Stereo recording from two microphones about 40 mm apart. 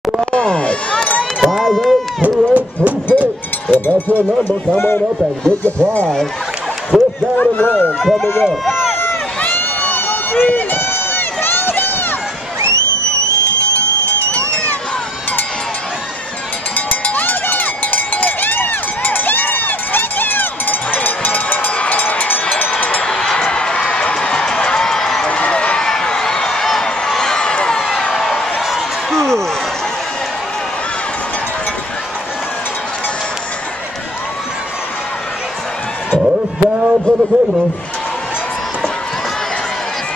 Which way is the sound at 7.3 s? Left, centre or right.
Left.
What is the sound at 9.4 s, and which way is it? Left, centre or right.
Run, left.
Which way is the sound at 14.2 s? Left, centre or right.
Left.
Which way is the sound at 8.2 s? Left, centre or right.
Left.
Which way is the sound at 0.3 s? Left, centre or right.
Left.